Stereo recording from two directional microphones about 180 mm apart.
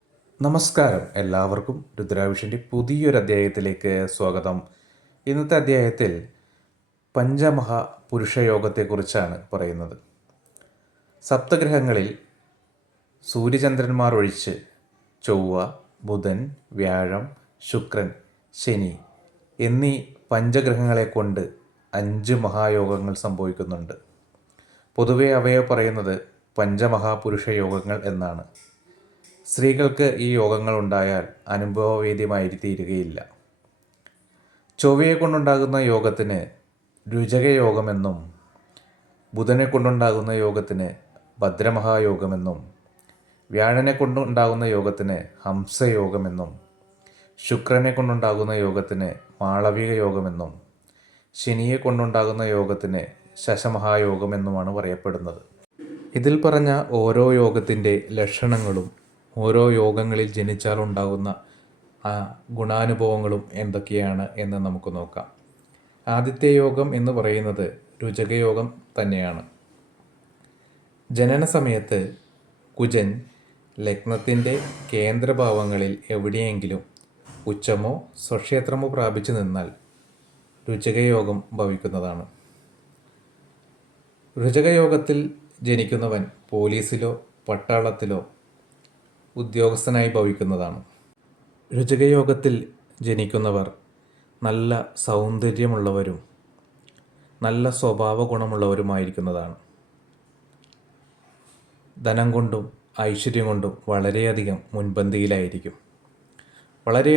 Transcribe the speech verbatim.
നമസ്കാരം, എല്ലാവർക്കും രുദ്രാവിഷൻ്റെ പുതിയൊരു അധ്യായത്തിലേക്ക് സ്വാഗതം. ഇന്നത്തെ അധ്യായത്തിൽ പഞ്ചമഹാപുരുഷയോഗത്തെക്കുറിച്ചാണ് പറയുന്നത്. സപ്തഗ്രഹങ്ങളിൽ സൂര്യചന്ദ്രന്മാർ ഒഴിച്ച് ചൊവ്വ, ബുധൻ, വ്യാഴം, ശുക്രൻ, ശനി എന്നീ പഞ്ചഗ്രഹങ്ങളെ കൊണ്ട് അഞ്ച് മഹായോഗങ്ങൾ സംഭവിക്കുന്നുണ്ട്. പൊതുവെ അവയെ പറയുന്നത് പഞ്ചമഹാപുരുഷ യോഗങ്ങൾ എന്നാണ്. സ്ത്രീകൾക്ക് ഈ യോഗങ്ങൾ ഉണ്ടായാൽ അനുഭവവേദ്യമായി തീരുകയില്ല. ചൊവ്വയെ കൊണ്ടുണ്ടാകുന്ന യോഗത്തിന് രുചകയോഗമെന്നും ബുധനെ കൊണ്ടുണ്ടാകുന്ന യോഗത്തിന് ഭദ്രമഹായോഗമെന്നും വ്യാഴനെ കൊണ്ടുണ്ടാകുന്ന യോഗത്തിന് ഹംസയോഗമെന്നും ശുക്രനെ കൊണ്ടുണ്ടാകുന്ന യോഗത്തിന് മാളവിക യോഗമെന്നും ശനിയെ കൊണ്ടുണ്ടാകുന്ന യോഗത്തിന് ശശമഹായോഗമെന്നുമാണ് പറയപ്പെടുന്നത്. ഇതിൽ പറഞ്ഞ ഓരോ യോഗത്തിൻ്റെ ലക്ഷണങ്ങളും ഓരോ യോഗങ്ങളിൽ ജനിച്ചാൽ ഉണ്ടാകുന്ന ആ ഗുണാനുഭവങ്ങളും എന്തൊക്കെയാണ് എന്ന് നമുക്ക് നോക്കാം. ആദ്യത്തെ യോഗം എന്ന് പറയുന്നത് രുചകയോഗം തന്നെയാണ്. ജനന സമയത്ത് കുജൻ ലഗ്നത്തിൻ്റെ കേന്ദ്രഭാവങ്ങളിൽ എവിടെയെങ്കിലും ഉച്ചമോ സ്വക്ഷേത്രമോ പ്രാപിച്ചു നിന്നാൽ രുചകയോഗം ഭവിക്കുന്നതാണ്. രുചകയോഗത്തിൽ ജനിക്കുന്നവൻ പോലീസിലോ പട്ടാളത്തിലോ ഉദ്യോഗസ്ഥനായി ഭവിക്കുന്നതാണ്. രുചകയോഗത്തിൽ ജനിക്കുന്നവർ നല്ല സൗന്ദര്യമുള്ളവരും നല്ല സ്വഭാവ ഗുണമുള്ളവരുമായിരിക്കുന്നതാണ്. ധനം കൊണ്ടും ഐശ്വര്യം കൊണ്ടും വളരെയധികം മുൻപന്തിയിലായിരിക്കും. വളരെ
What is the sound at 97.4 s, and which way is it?
A man's voice, 30° right (ahead or behind).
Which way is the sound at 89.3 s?
25° right (ahead or behind).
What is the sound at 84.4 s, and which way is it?
Speech, 25° right (ahead or behind).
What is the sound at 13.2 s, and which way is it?
Speech, 20° right (ahead or behind).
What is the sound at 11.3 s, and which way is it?
Speech, 20° right (ahead or behind).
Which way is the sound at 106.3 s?
30° right (ahead or behind).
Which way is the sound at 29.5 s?
20° right (ahead or behind).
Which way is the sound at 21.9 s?
20° right (ahead or behind).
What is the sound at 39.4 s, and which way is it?
Speech, 20° right (ahead or behind).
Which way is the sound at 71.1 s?
25° right (ahead or behind).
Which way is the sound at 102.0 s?
30° right (ahead or behind).